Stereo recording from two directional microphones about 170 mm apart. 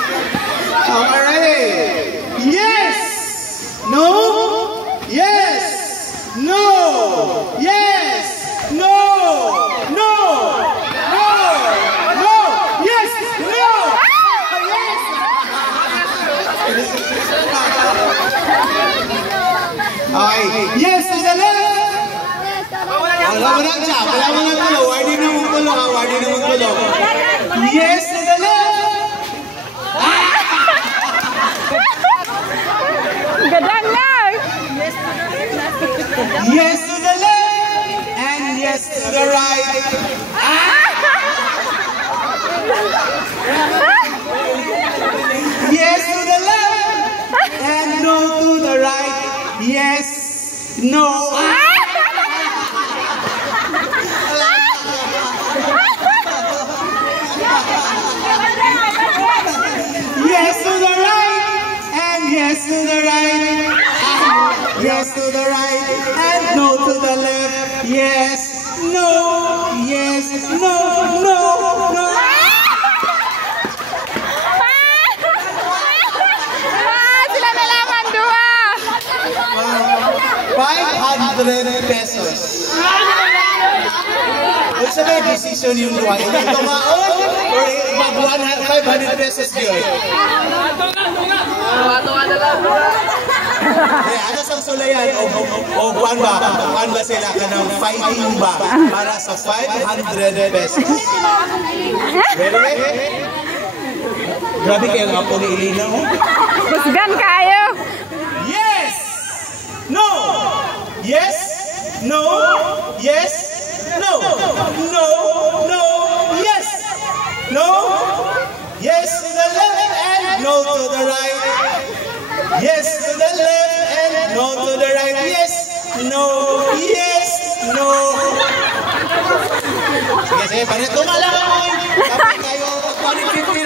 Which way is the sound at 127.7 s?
Centre (ahead or behind).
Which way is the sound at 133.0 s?
10° left (ahead or behind).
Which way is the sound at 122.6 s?
Centre (ahead or behind).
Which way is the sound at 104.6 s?
5° left (ahead or behind).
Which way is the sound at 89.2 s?
5° left (ahead or behind).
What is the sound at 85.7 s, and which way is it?
Speech, centre (ahead or behind).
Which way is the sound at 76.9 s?
10° right (ahead or behind).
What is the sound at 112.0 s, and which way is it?
Speech, centre (ahead or behind).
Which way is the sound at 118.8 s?
Centre (ahead or behind).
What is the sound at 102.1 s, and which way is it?
Speech, 20° right (ahead or behind).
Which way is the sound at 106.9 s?
10° right (ahead or behind).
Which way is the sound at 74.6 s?
30° right (ahead or behind).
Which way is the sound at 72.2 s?
25° right (ahead or behind).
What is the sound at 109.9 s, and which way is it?
A woman's voice, centre (ahead or behind).